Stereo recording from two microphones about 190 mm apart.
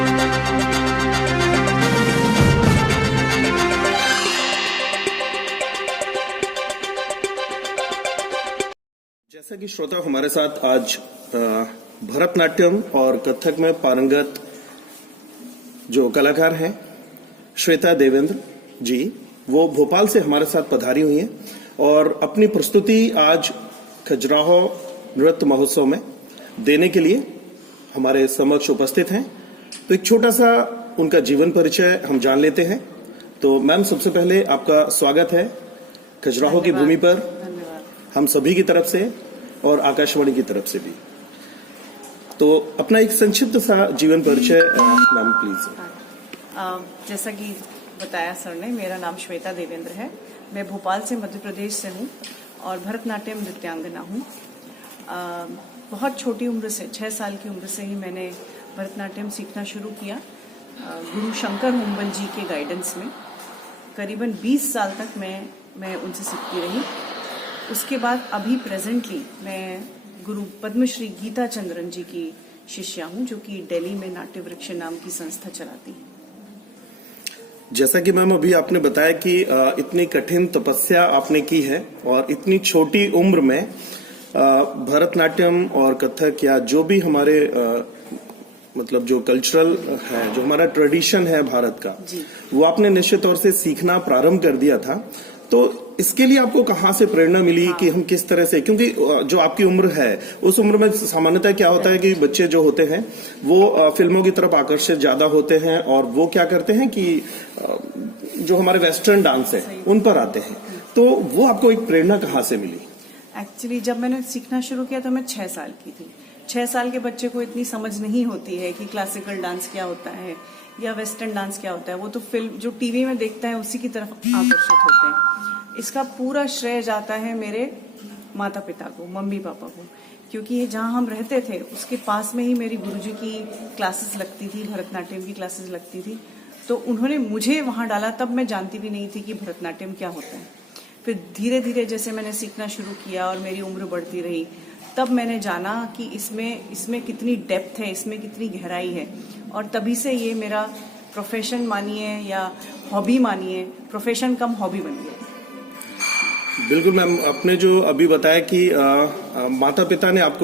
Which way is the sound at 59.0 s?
Centre (ahead or behind).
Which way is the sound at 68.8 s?
Centre (ahead or behind).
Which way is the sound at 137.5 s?
Centre (ahead or behind).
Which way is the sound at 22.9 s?
55° right (ahead or behind).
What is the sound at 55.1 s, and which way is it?
A woman's voice, centre (ahead or behind).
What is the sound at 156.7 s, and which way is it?
A man's voice, 55° right (ahead or behind).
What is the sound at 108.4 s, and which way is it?
Speech, 55° right (ahead or behind).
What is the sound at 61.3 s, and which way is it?
A woman's voice, 5° left (ahead or behind).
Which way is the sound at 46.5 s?
Centre (ahead or behind).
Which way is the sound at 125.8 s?
Centre (ahead or behind).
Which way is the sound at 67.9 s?
Centre (ahead or behind).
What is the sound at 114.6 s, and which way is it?
A woman's voice, centre (ahead or behind).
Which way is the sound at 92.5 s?
55° right (ahead or behind).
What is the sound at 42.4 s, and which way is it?
Speech, 55° right (ahead or behind).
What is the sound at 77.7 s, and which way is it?
Speech, 60° right (ahead or behind).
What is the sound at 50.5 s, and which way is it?
A woman's voice, centre (ahead or behind).